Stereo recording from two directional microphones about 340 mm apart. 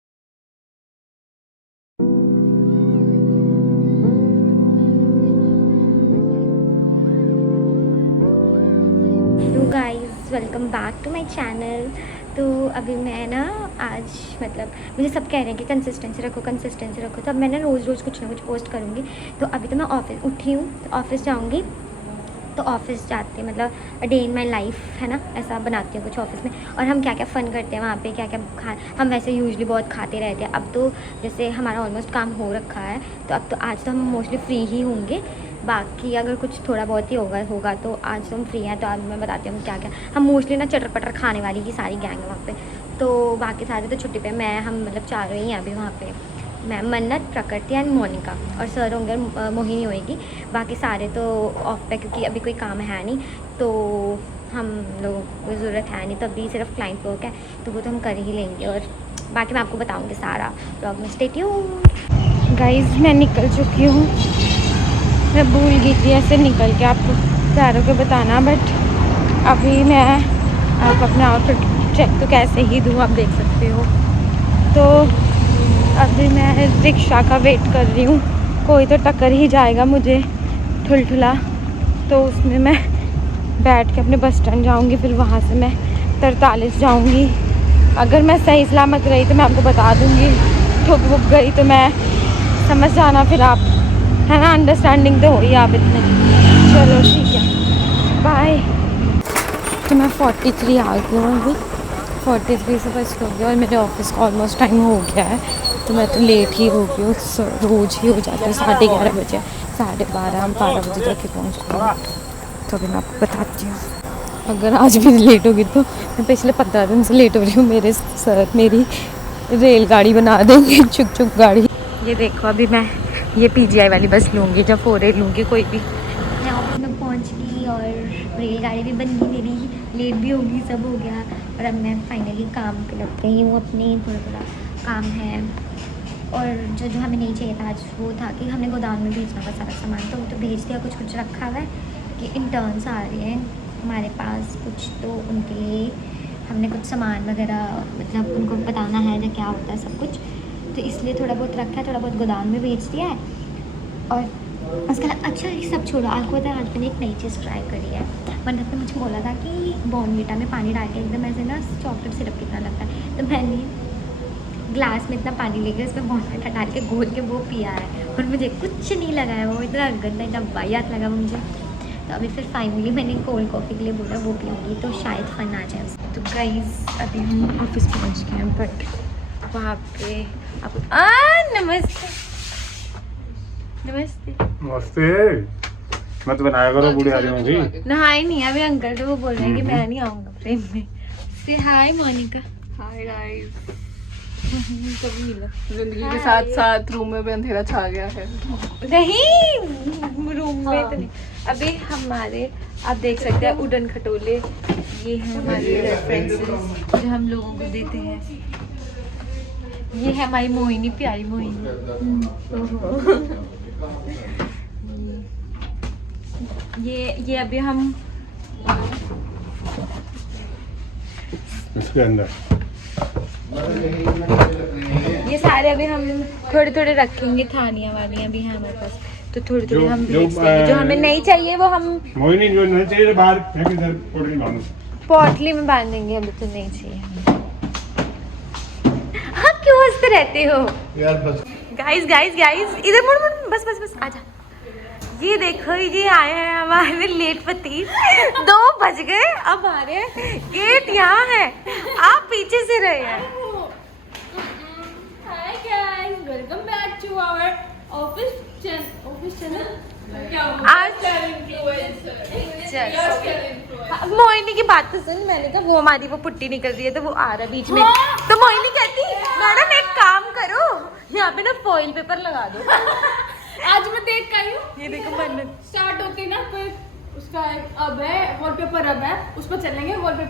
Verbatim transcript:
तो guys welcome back to my channel. तो अभी मैं ना आज मतलब मुझे सब कह रहे हैं कि कंसिस्टेंसी रखो कंसिस्टेंसी रखो, तो अब मैं ना रोज़ रोज़ कुछ ना कुछ पोस्ट करूँगी। तो अभी तो मैं ऑफिस उठी हूँ, तो ऑफिस जाऊँगी, तो ऑफिस जाते मतलब a day in my life है ना, ऐसा बनाती हूँ कुछ ऑफिस में, और हम क्या क्या फ़न करते हैं वहाँ पे, क्या क्या खा हम वैसे यूजुअली बहुत खाते रहते हैं। अब तो जैसे हमारा ऑलमोस्ट काम हो रखा है, तो अब तो आज तो हम मोस्टली फ्री ही होंगे, बाकी अगर कुछ थोड़ा बहुत ही होगा होगा तो आज तो हम फ्री हैं। तो आज मैं बताती हूँ क्या क्या हम मोस्टली ना चटर पटर खाने वाली की सारी गैंग है वहाँ पे। तो बाकी सारे तो छुट्टी पे, मैं हम मतलब चारों ही हैं अभी वहाँ पे, मैं मन्नत, प्रकृति एंड मोनिका, और सर होंगे मोहिनी होएगी, बाकी सारे तो ऑफ पे क्योंकि अभी कोई काम है नहीं, तो हम लोगों को ज़रूरत है नहीं, तो अभी सिर्फ क्लाइंट वर्क है तो वो तो हम कर ही लेंगे, और बाकी मैं आपको बताऊँगी सारा ब्लॉग में। Stay tuned. गाइस मैं निकल चुकी हूँ, मैं भूल गई थी ऐसे निकल के आपको सारों को बताना, बट अभी मैं आप अपना आउटफिट चेक तो कैसे ही दूँ, आप देख सकते हो। तो अभी मैं रिक्शा का वेट कर रही हूँ, कोई तो टक्कर ही जाएगा मुझे ठुलठुला, तो उसमें मैं बैठ के अपने बस स्टैंड जाऊँगी, फिर वहाँ से मैं तरतालीस जाऊँगी। अगर मैं सही सलामत रही तो मैं आपको बता दूँगी, ठुक वुक गई तो मैं समझ जाना फिर आप, है ना, अंडरस्टैंडिंग तो हो ही आप इतने। चलो ठीक है, बाय। तो मैं फोर्टी थ्री आ गई हूँ अभी, फोर्टी थ्री से फर्स्ट हो गया, और मेरे ऑफिस का ऑलमोस्ट टाइम हो गया है, तो मैं तो लेट ही हो गई हूँ, रोज़ ही हो जाता है साढ़े ग्यारह बजे, साढ़े बारह हम बारह बजे तक ही पहुँचते हैं। तो अभी मैं आपको बताती हूँ, अगर आज भी लेट होगी तो मैं पिछले पंद्रह दिन से लेट हो रही हूँ, मेरे सर मेरी रेलगाड़ी बना देंगे, चुक चुक गाड़ी। ये देखो अभी मैं ये पीजीआई वाली बस लूँगी, जब फोर एट लूँगी कोई भी। मैं ऑफिस में पहुँच गई और रेलगाड़ी भी बन गई मेरी, लेट भी होगी, सब हो गया, और अब मैं फाइनली काम पे लग गई हूँ अपनी, थोड़ा थोड़ा काम है। और जो जो हमें नहीं चाहिए था आज वो था कि हमने गोदाम में भेजना था सारा सामान, तो वो तो भेज दिया, कुछ कुछ रखा हुआ है कि इंटर्न्स आ रहे हैं हमारे पास कुछ, तो उनके लिए हमने कुछ सामान वगैरह मतलब उनको बताना है जो क्या होता है सब कुछ, तो इसलिए थोड़ा बहुत रखा है, थोड़ा बहुत गोदाम में भेज दिया है। और उसका अच्छा सब छोड़ो, आपको पता है आज मैंने एक नई चीज़ ट्राई करी है। मन्नत ने मुझे बोला था कि बॉर्नवीटा में पानी डाल के एकदम ऐसे ना चॉकलेट सिरप कितना लगता है, तो मैंने ग्लास में इतना पानी लेके उसमें बॉर्नवीटा डाल के घोल के वो पिया है, और मुझे कुछ नहीं लगा है, वो इतना गंदा इतना वाहियात लगा मुझे। तो अभी फिर फाइनली मैंने कोल्ड कॉफ़ी के लिए बोला वो पीऊँगी, तो शायद फन आ जाए उसमें। तो गाइस अभी हम ऑफिस पहुँच गए हैं, बट वहाँ पे आप आ नमस्ते नमस्ते नमस्ते मत बनाया करो बूढ़ी आदमी होगी। नहाए नहीं अभी अंकल, तो वो बोल रहे हैं कि मैं नहीं आऊँगा प्रेम में। से हाय मोनिका। Hi guys. कभी मिला जिंदगी के साथ साथ रूम में भी अंधेरा छा गया है। नहीं रूम में तो नहीं, अभी हमारे आप देख सकते हैं उड़न खटोले, ये है हमारे रेफरेंसेस जो हम लोगों को देते हैं। ये है हमारी मोहिनी, प्यारी मोहिनी। ये ये अभी हम इसके अंदर ये सारे अभी हम थोड़े थोड़े रखेंगे, थानिया वालियाँ भी हैं हमारे पास, तो थोड़े थोड़े हम बेच देंगे, जो हमें नहीं चाहिए वो हम मोहिनी जो नहीं चाहिए बाहर इधर पोटली बांधो, पोटली में बांध देंगे, अभी तो नहीं चाहिए। हाँ क्यों हंसते रहते हो यार, बस गाइस गाइस गाइस इधर मुड़ मुड़, बस बस बस आजा। ये देखो ये आए हैं हमारे लेट पति, दो बज गए अब आ रहे हैं, गेट यहाँ है, आप पीछे से रहे हैं। Hi guys, welcome back to our office channel. Office channel आज मोहिनी की बात तो सुन, मैंने कहा वो हमारी वो पुट्टी निकल रही है तो वो आ रहा है बीच में, तो मोहिनी कहती मैडम एक काम करो यहाँ पे ना फॉइल पेपर लगा दो। आज मैं देख कर हूँ, ये देखो मन्नत स्टार्ट होती ना, कोई उसका अब है वॉलपेपर, अब है उस पर चलेंगे वॉलपेपर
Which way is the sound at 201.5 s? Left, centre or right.
Centre.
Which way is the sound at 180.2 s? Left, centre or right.
Centre.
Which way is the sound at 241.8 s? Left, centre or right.
Centre.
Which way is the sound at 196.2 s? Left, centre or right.
Centre.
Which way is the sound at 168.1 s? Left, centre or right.
Centre.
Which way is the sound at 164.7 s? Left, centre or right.
Centre.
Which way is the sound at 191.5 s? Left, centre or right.
Left.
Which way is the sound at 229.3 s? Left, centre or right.
Centre.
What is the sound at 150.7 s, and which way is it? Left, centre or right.
A woman's voice, centre.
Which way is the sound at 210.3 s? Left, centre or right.
Centre.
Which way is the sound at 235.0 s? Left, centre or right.
Centre.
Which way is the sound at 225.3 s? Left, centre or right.
Centre.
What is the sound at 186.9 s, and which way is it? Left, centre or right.
A woman's voice, centre.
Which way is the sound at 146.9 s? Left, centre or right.
Centre.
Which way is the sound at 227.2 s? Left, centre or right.
Centre.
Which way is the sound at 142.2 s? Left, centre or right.
Centre.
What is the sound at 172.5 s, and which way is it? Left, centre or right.
A woman's voice, centre.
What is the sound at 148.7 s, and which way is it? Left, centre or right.
A woman's voice, centre.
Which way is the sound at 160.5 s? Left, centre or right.
Centre.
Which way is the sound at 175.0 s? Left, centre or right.
Centre.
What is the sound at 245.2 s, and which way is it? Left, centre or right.
A woman's voice, centre.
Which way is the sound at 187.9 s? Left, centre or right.
Centre.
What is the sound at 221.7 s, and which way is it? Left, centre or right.
Speech, centre.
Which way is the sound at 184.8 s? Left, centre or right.
Centre.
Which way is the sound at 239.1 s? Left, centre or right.
Centre.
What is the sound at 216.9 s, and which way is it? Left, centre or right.
Speech, centre.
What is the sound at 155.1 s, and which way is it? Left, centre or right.
A woman's voice, centre.